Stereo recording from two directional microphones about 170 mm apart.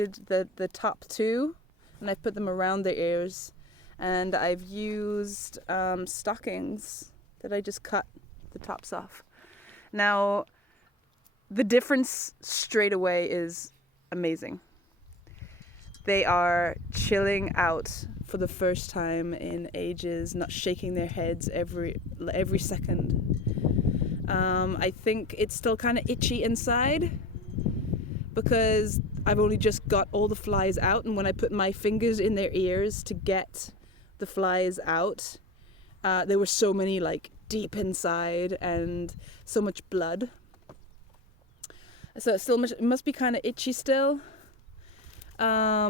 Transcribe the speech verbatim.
the, the top two, and I've put them around the ears. And I've used um, stockings that I just cut the tops off. Now, the difference straight away is amazing. They are chilling out for the first time in ages, not shaking their heads every every second. Um, I think it's still kind of itchy inside because I've only just got all the flies out, and when I put my fingers in their ears to get the flies out, uh, there were so many like deep inside and so much blood. So it's still much, it must be kind of itchy still. Um,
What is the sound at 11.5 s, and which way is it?
Speech, 10° left (ahead or behind).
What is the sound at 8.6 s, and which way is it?
Speech, 10° left (ahead or behind).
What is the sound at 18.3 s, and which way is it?
Speech, 45° left (ahead or behind).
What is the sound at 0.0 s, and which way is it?
Speech, 20° left (ahead or behind).